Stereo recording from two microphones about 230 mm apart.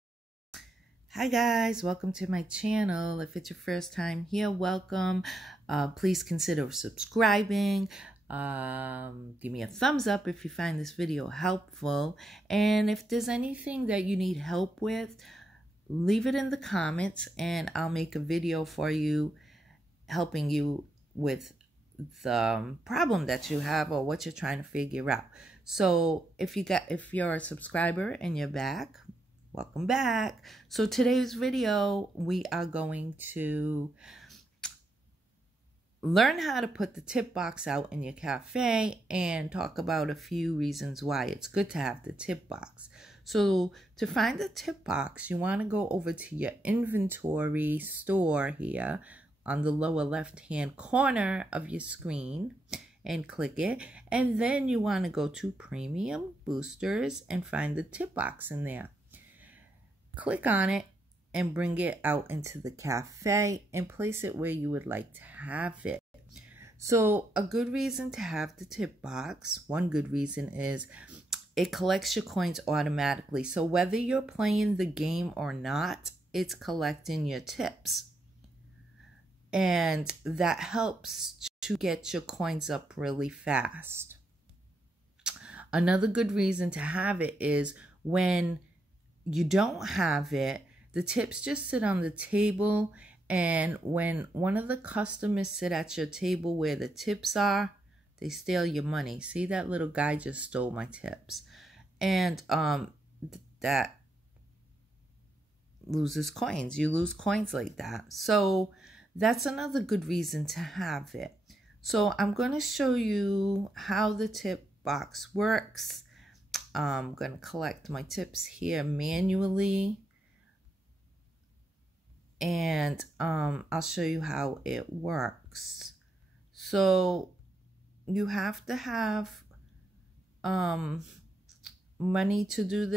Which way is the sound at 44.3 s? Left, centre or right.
Centre.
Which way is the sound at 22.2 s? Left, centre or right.
Centre.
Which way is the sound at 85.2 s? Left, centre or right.
Centre.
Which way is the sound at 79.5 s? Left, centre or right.
Centre.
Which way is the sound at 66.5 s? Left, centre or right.
Centre.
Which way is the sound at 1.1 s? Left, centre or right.
Centre.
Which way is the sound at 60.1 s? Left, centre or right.
Centre.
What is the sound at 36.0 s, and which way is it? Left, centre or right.
Speech, centre.